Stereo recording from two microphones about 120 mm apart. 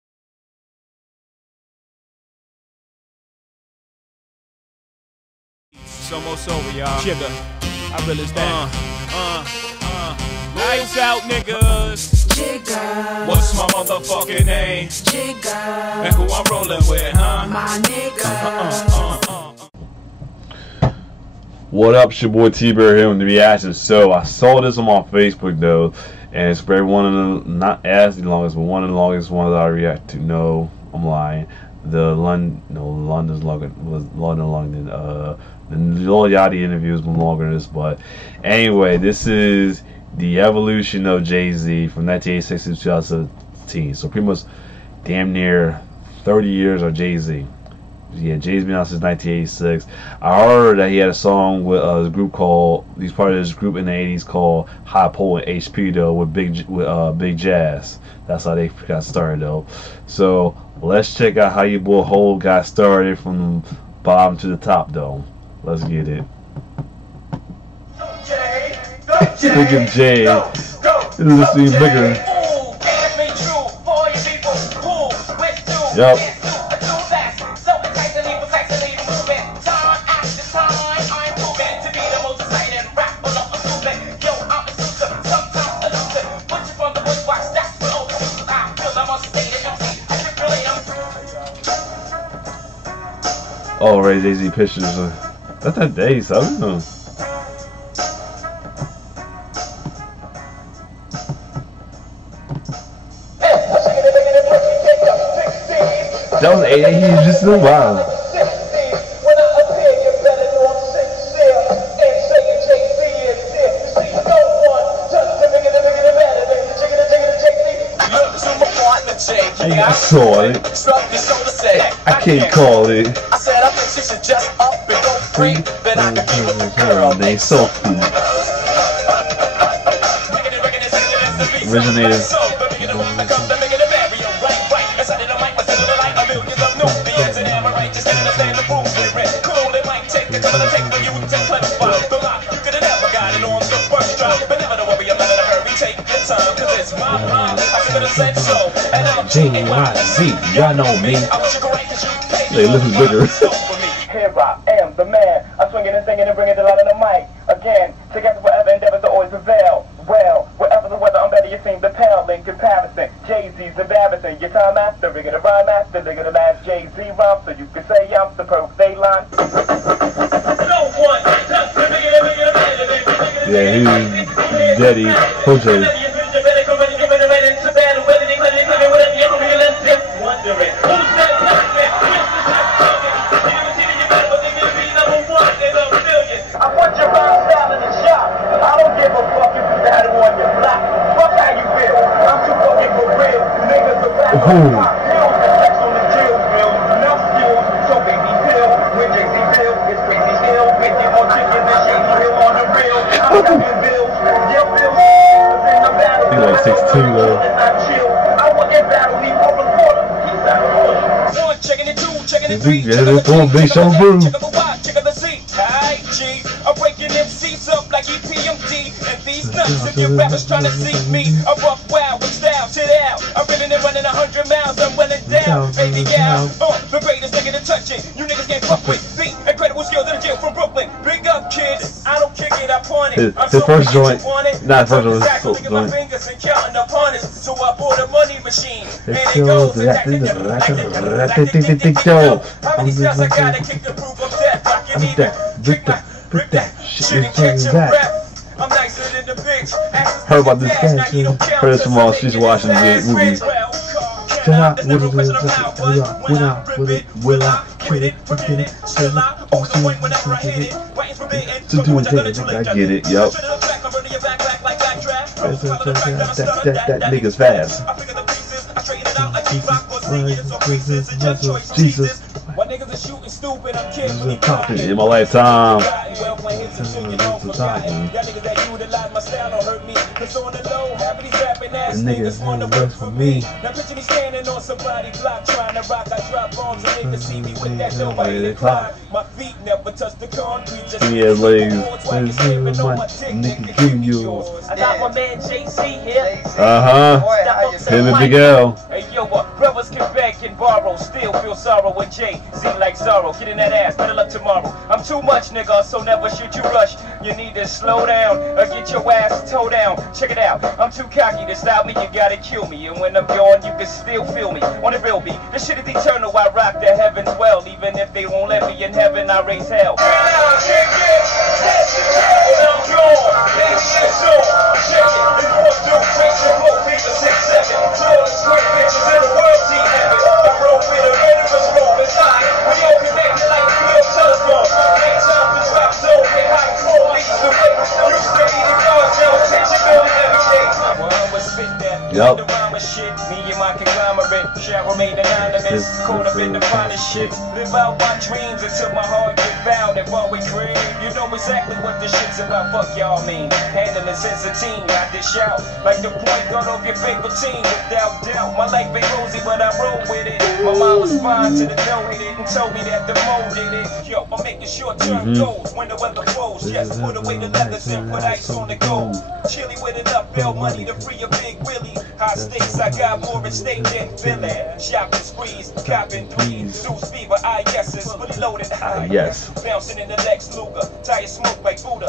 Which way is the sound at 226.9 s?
60° right (ahead or behind).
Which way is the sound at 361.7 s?
60° right (ahead or behind).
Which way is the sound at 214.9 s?
55° right (ahead or behind).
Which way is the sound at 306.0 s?
45° right (ahead or behind).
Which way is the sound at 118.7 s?
65° right (ahead or behind).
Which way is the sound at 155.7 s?
50° right (ahead or behind).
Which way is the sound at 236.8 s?
45° right (ahead or behind).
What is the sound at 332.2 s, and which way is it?
Music, 50° right (ahead or behind).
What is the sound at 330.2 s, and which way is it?
Music, 30° right (ahead or behind).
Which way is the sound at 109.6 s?
30° right (ahead or behind).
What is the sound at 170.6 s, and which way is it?
Music, 50° right (ahead or behind).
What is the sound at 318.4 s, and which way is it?
Speech, 50° right (ahead or behind).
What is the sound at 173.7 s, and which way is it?
Music, 45° right (ahead or behind).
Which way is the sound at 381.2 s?
60° right (ahead or behind).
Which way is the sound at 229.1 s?
50° right (ahead or behind).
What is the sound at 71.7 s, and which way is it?
Speech, 45° right (ahead or behind).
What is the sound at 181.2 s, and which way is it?
Music, 50° right (ahead or behind).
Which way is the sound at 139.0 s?
30° right (ahead or behind).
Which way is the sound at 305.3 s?
60° right (ahead or behind).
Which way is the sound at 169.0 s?
35° right (ahead or behind).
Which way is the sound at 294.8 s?
55° right (ahead or behind).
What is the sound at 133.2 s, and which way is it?
Music, 30° right (ahead or behind).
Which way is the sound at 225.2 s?
40° right (ahead or behind).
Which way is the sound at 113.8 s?
30° right (ahead or behind).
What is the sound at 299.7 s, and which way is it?
Speech, 55° right (ahead or behind).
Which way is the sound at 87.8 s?
30° right (ahead or behind).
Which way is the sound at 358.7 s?
60° right (ahead or behind).